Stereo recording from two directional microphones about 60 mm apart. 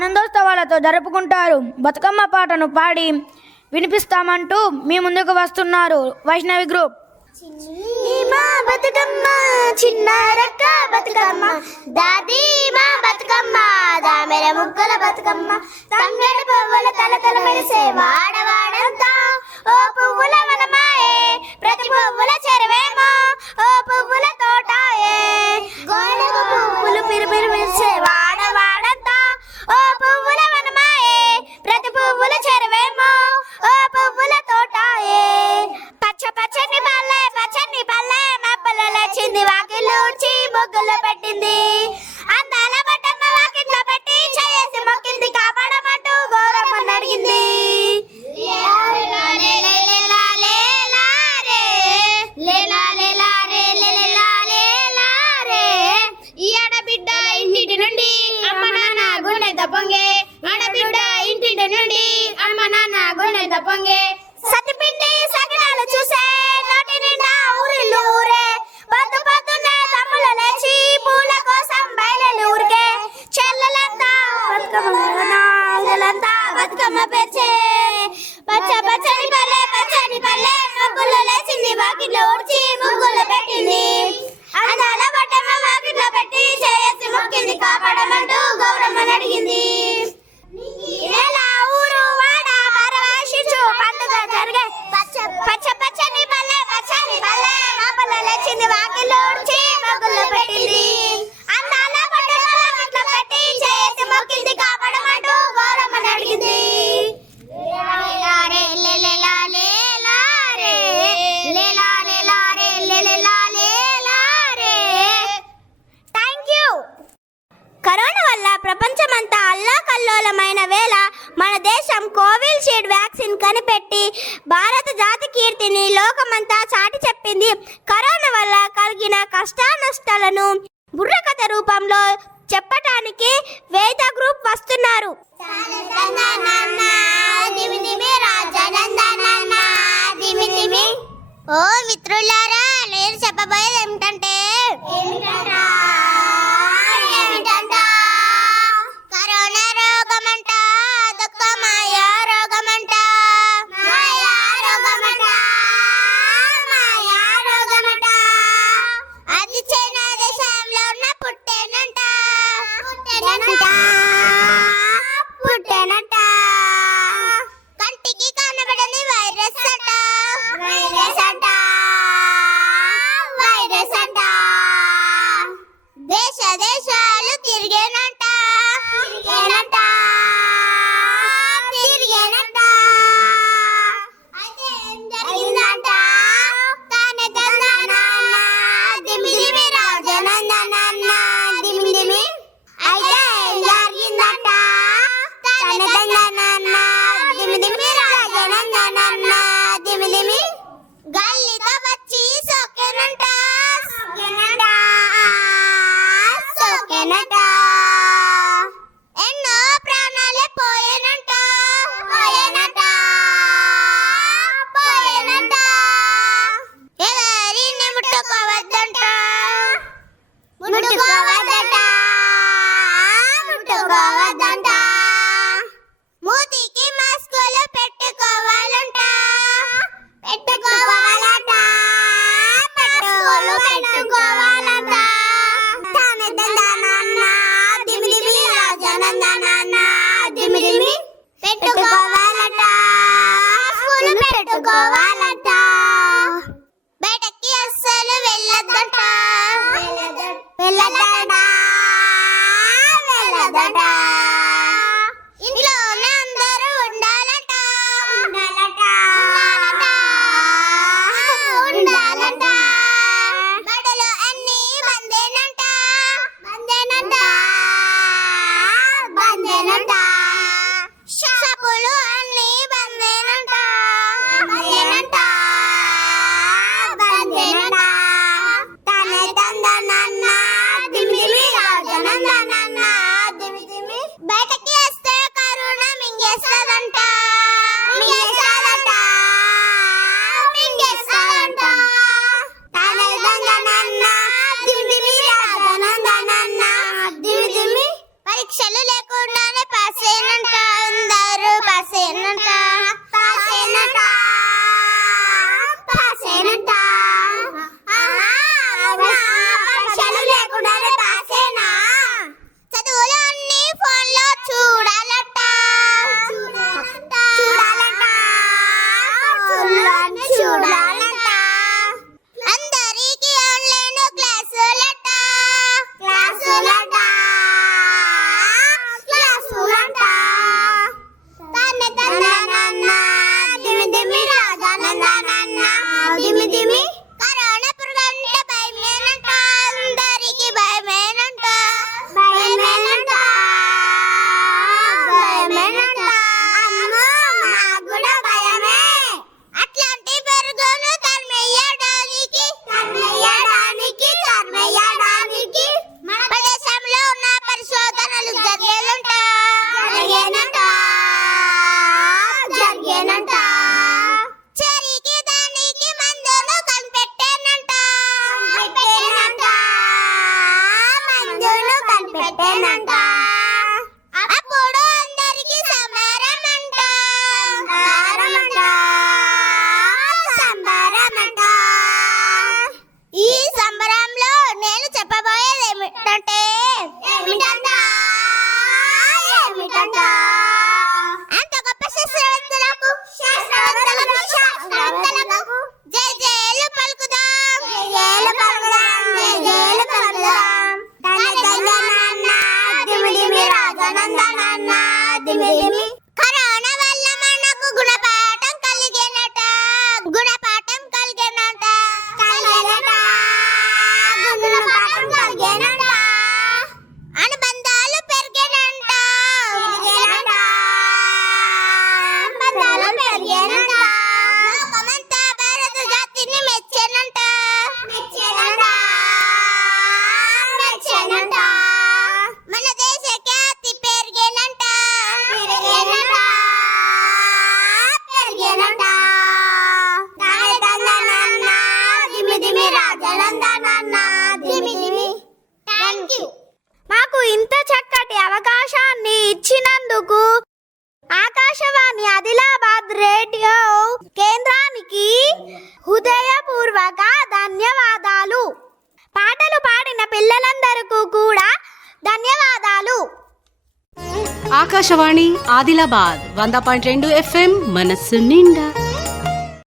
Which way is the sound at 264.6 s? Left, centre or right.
Right.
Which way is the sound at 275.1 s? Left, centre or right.
Left.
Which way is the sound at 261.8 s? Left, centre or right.
Centre.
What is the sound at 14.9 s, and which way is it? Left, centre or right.
Child singing, left.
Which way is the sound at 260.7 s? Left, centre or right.
Left.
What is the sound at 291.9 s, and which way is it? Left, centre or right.
Baby cry, right.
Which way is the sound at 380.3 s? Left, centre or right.
Left.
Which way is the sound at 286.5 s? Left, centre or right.
Left.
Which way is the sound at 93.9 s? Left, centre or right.
Right.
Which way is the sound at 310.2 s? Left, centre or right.
Left.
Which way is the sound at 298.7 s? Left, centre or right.
Right.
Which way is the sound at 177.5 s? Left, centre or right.
Centre.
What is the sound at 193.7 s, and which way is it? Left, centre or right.
Child singing, left.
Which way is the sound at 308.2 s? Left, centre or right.
Left.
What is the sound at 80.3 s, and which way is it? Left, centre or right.
Cat, right.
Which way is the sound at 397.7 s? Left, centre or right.
Left.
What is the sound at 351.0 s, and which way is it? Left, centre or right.
Child singing, centre.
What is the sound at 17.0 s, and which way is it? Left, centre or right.
A child's voice, left.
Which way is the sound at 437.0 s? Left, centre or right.
Left.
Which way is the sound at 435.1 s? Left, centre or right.
Left.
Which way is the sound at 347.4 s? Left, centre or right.
Left.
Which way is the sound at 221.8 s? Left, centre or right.
Left.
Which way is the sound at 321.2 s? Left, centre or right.
Right.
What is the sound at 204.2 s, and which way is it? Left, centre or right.
Child singing, left.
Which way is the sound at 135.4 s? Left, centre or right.
Left.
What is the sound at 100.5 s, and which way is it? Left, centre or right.
Child singing, right.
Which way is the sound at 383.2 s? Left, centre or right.
Centre.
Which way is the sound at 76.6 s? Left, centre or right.
Centre.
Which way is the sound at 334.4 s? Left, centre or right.
Right.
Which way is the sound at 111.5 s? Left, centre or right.
Left.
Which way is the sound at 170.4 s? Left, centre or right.
Left.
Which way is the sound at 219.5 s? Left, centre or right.
Left.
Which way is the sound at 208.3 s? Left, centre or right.
Left.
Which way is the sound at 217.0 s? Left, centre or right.
Centre.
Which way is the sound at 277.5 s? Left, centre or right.
Left.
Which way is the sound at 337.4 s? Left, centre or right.
Right.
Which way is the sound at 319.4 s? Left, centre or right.
Left.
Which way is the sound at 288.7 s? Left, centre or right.
Left.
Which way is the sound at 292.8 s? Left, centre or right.
Left.